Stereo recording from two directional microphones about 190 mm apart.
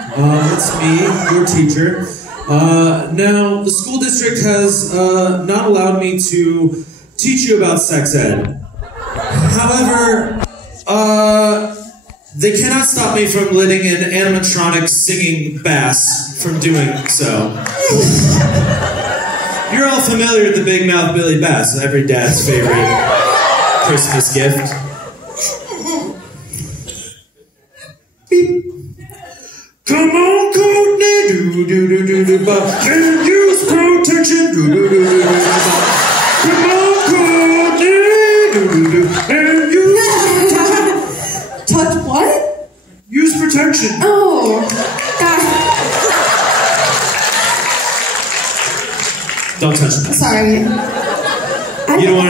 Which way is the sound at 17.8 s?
45° right (ahead or behind).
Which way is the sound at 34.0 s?
45° right (ahead or behind).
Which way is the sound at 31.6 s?
45° right (ahead or behind).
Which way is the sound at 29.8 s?
45° right (ahead or behind).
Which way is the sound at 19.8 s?
45° right (ahead or behind).